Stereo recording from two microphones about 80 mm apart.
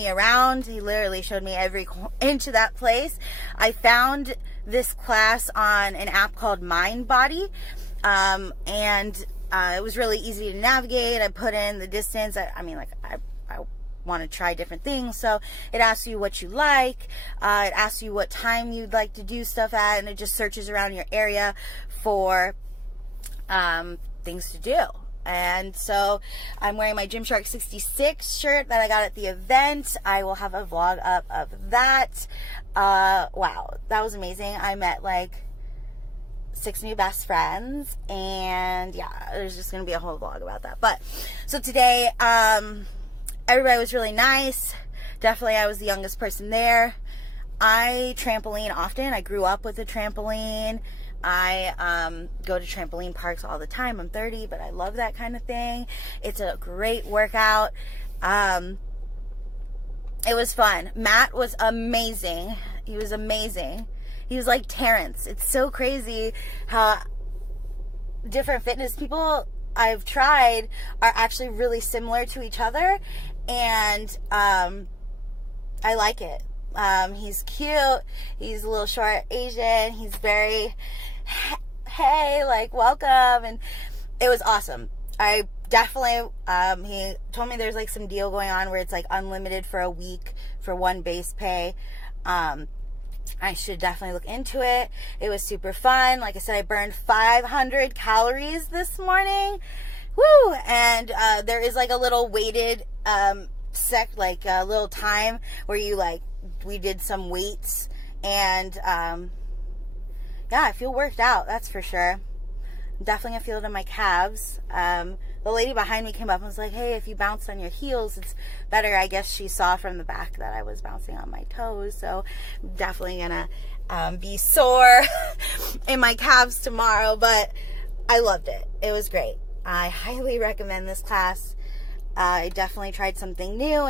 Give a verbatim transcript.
around. He literally showed me every inch of that place. I found this class on an app called Mindbody, um, and uh, it was really easy to navigate. I put in the distance. I, I mean, like, I, I want to try different things, so it asks you what you like, uh, it asks you what time you'd like to do stuff at, and it just searches around your area for um, things to do. And so I'm wearing my Gymshark sixty-six shirt that I got at the event. I will have a vlog up of that. Uh, wow, that was amazing. I met like six new best friends, and yeah, there's just gonna be a whole vlog about that. But so today, um, everybody was really nice. Definitely I was the youngest person there. I trampoline often. I grew up with a trampoline. I um, go to trampoline parks all the time. I'm thirty, but I love that kind of thing. It's a great workout. Um, it was fun. Matt was amazing. He was amazing. He was like Terrence. It's so crazy how different fitness people I've tried are actually really similar to each other. And um, I like it. Um, he's cute. He's a little short Asian. He's very, hey, like, welcome. And it was awesome. I definitely, um, he told me there's like some deal going on where it's like unlimited for a week for one base pay. Um, I should definitely look into it. It was super fun. Like I said, I burned five hundred calories this morning. Woo! And, uh, there is like a little weighted, um, sec, like a little time where you like, we did some weights, and um, yeah, I feel worked out, that's for sure. I'm definitely gonna feel it in my calves. Um, the lady behind me came up and was like, hey, if you bounce on your heels, it's better. I guess she saw from the back that I was bouncing on my toes, so I'm definitely gonna um, be sore in my calves tomorrow, but I loved it. It was great. I highly recommend this class. Uh, I definitely tried something new.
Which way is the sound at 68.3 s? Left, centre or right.
Left.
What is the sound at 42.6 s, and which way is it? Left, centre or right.
Speech, left.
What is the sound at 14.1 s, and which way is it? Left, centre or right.
A woman's voice, left.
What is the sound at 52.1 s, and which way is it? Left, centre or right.
Speech, left.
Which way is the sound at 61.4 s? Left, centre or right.
Left.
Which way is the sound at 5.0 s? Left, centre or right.
Centre.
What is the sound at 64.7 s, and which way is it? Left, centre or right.
Speech, left.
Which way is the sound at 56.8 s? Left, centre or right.
Left.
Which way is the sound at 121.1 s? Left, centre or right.
Left.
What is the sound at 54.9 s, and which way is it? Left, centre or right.
Speech, left.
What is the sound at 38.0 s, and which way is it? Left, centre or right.
Speech, left.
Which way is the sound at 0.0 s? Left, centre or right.
Left.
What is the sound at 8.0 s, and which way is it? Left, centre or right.
A woman's voice, left.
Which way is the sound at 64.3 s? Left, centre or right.
Left.